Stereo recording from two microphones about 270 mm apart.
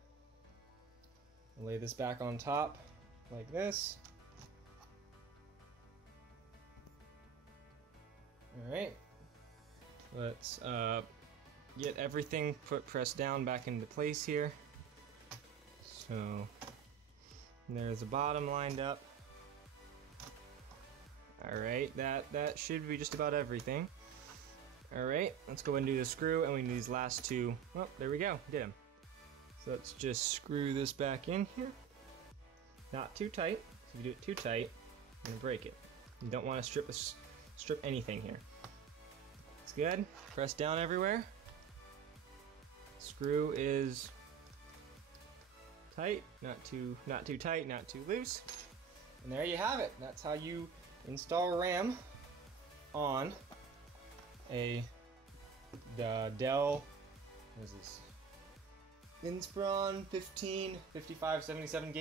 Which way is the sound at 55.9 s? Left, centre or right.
Centre.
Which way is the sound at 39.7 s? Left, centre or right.
Right.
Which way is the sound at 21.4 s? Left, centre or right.
Right.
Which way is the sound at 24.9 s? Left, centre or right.
Right.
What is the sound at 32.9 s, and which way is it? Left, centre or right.
Speech, right.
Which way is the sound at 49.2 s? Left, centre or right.
Centre.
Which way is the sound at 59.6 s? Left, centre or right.
Centre.